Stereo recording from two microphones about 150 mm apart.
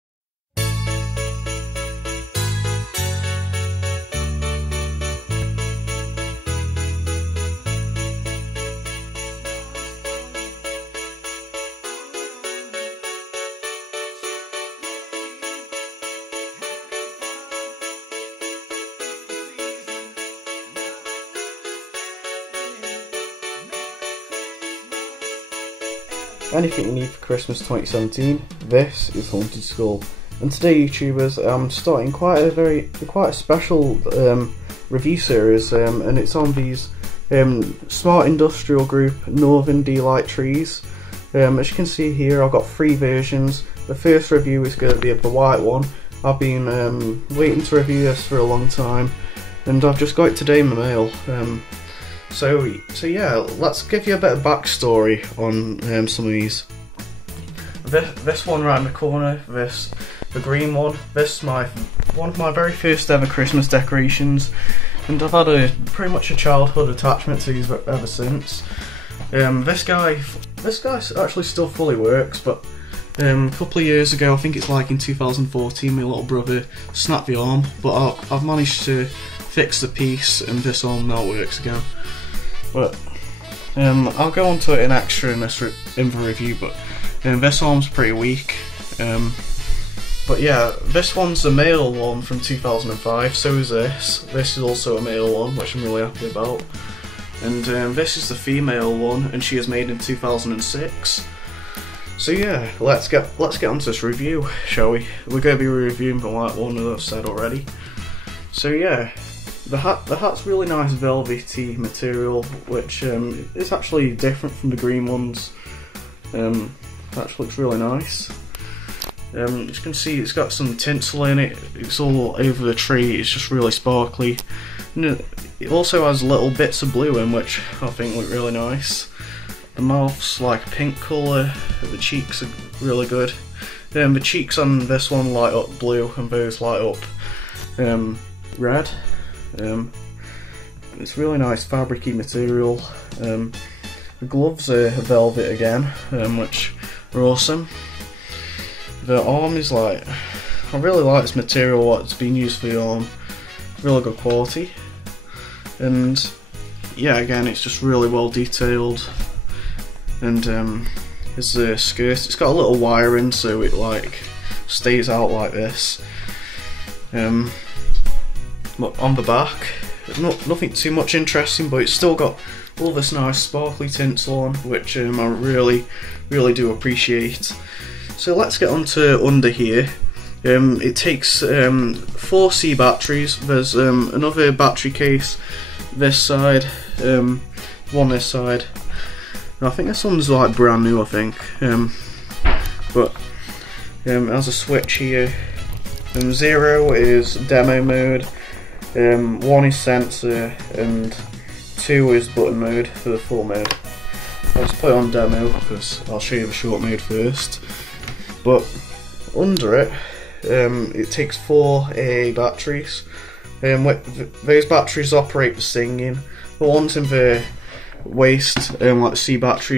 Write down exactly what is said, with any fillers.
Anything you need for Christmas twenty seventeen, this is Haunted Skull. And today, YouTubers, I'm starting quite a very, quite a special um, review series, um, and it's on these um, Smart Industrial Group Northern D-Lite trees. Um, as you can see here, I've got three versions. The first review is going to be of the white one. I've been um, waiting to review this for a long time, and I've just got it today in the mail. Um, So, so yeah, let's give you a bit of backstory on um, some of these. This, this one right in the corner, this, the green one, this is my, one of my very first ever Christmas decorations, and I've had a pretty much a childhood attachment to these ever since. Um, this guy, this guy actually still fully works, but um, a couple of years ago, I think it's like in two thousand fourteen, my little brother snapped the arm, but I've, I've managed to fix the piece, and this arm now works again. But um, I'll go on to an extra in this re in the review, but um, this arm's pretty weak. Um, but yeah, this one's a male one from two thousand five, so is this. This is also a male one, which I'm really happy about. And um, this is the female one, and she is made in two thousand six. So yeah, let's get let's get onto this review, shall we? We're going to be reviewing the white one, as I've said already. So yeah. The hat, the hat's really nice velvety material, which um, is actually different from the green ones. Um, actually looks really nice. Um, as you can see, it's got some tinsel in it. It's all over the tree. It's just really sparkly. And it also has little bits of blue in, which I think look really nice. The mouth's like a pink colour. The cheeks are really good. Um, the cheeks on this one light up blue, and those light up um, red. Um, it's really nice fabricy material. Um, the gloves are velvet again, um, which are awesome. The arm is like, I really like this material, what's been used for the arm, really good quality. And yeah, again, it's just really well detailed. And um, there's a skirt, it's got a little wiring so it like stays out like this. Um, But on the back, not, nothing too much interesting, but it's still got all this nice sparkly tinsel on, which um, I really, really do appreciate. So let's get on to under here. Um, it takes um, four C batteries. There's um, another battery case this side, um, one this side. And I think this one's like brand new, I think. Um, but um, it has a switch here. Um, zero is demo mode. Um, one is sensor, and two is button mode for the full mode. Let's put it on demo because I'll show you the short mode first. But under it, um, it takes four A A batteries. Um, those batteries operate for singing. The ones in the waist, um, like the C batteries,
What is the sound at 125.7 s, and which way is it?
Speech, centre (ahead or behind).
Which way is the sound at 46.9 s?
Centre (ahead or behind).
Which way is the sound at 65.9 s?
Centre (ahead or behind).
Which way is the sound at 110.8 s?
20° left (ahead or behind).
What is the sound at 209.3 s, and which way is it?
Speech, 5° left (ahead or behind).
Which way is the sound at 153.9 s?
10° left (ahead or behind).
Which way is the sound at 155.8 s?
15° left (ahead or behind).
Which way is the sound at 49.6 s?
5° right (ahead or behind).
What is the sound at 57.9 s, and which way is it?
Speech, centre (ahead or behind).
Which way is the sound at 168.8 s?
Centre (ahead or behind).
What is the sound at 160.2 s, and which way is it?
Speech, centre (ahead or behind).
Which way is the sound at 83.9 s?
Centre (ahead or behind).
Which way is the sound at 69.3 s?
15° left (ahead or behind).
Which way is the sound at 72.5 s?
20° left (ahead or behind).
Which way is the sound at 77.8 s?
Centre (ahead or behind).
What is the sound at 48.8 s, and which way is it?
Speech, 15° right (ahead or behind).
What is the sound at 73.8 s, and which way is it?
Speech, 5° left (ahead or behind).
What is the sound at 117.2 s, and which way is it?
Speech, 15° left (ahead or behind).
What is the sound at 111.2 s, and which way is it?
Speech, centre (ahead or behind).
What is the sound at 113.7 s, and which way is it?
Speech, 20° left (ahead or behind).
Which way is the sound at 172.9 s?
20° left (ahead or behind).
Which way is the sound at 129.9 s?
Centre (ahead or behind).